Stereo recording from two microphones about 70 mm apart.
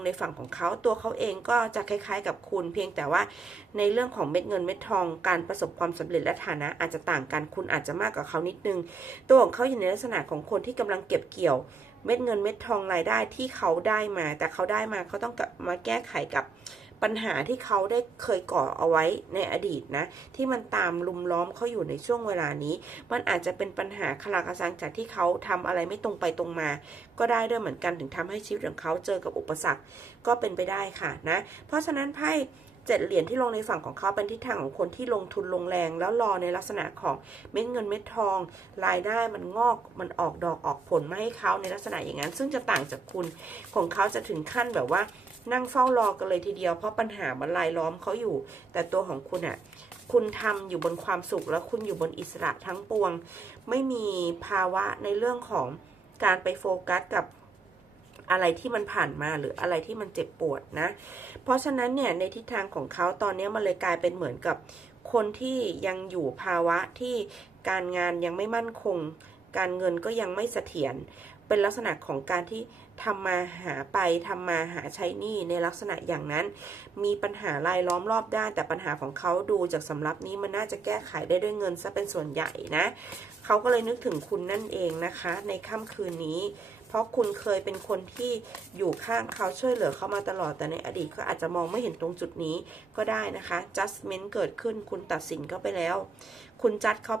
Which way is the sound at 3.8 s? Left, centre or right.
Right.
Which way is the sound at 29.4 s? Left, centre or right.
Right.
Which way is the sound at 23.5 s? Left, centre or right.
Centre.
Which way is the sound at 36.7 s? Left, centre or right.
Right.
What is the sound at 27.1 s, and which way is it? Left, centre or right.
A woman's voice, right.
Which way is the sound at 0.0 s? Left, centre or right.
Centre.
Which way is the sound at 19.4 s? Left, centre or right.
Right.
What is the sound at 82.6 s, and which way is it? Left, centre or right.
Speech, right.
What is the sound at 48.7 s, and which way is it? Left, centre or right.
Speech, right.